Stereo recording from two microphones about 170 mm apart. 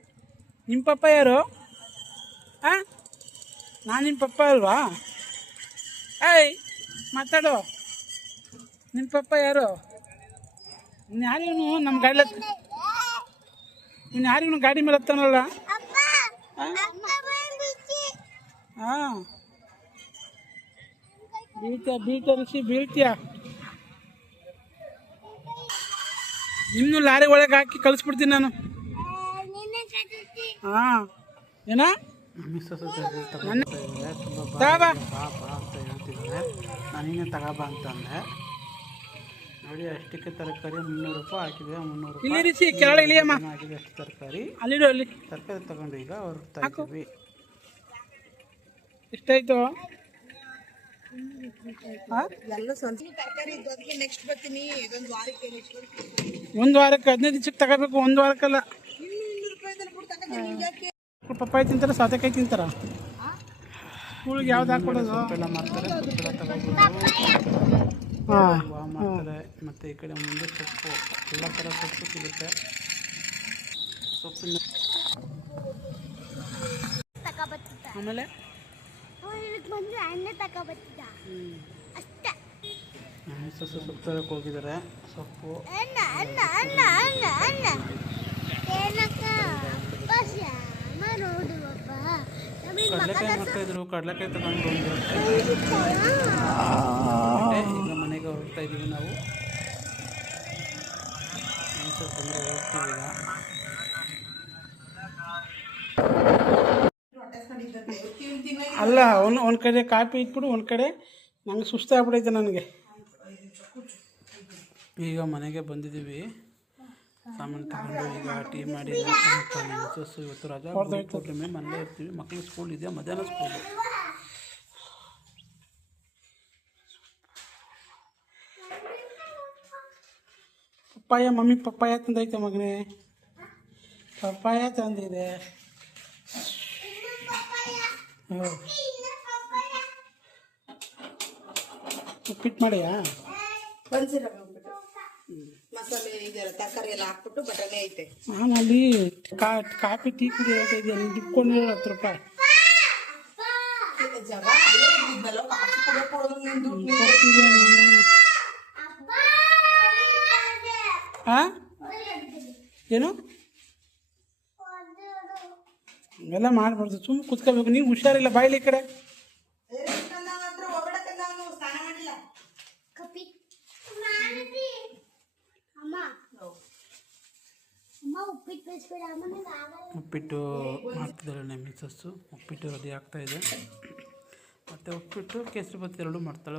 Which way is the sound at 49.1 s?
10° left (ahead or behind).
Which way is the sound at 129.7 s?
Centre (ahead or behind).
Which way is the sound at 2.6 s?
10° left (ahead or behind).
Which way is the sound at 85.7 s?
15° left (ahead or behind).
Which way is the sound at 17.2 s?
10° left (ahead or behind).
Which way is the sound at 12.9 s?
20° left (ahead or behind).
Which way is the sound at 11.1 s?
30° left (ahead or behind).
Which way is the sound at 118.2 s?
Centre (ahead or behind).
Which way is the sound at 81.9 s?
10° left (ahead or behind).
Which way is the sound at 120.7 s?
10° left (ahead or behind).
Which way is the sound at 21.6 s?
35° left (ahead or behind).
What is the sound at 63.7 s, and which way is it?
Speech, centre (ahead or behind).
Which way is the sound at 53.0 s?
75° left (ahead or behind).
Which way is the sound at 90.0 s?
25° left (ahead or behind).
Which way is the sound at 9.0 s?
15° left (ahead or behind).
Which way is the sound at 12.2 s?
Centre (ahead or behind).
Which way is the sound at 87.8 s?
25° right (ahead or behind).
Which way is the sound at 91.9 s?
30° left (ahead or behind).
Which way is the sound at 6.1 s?
15° left (ahead or behind).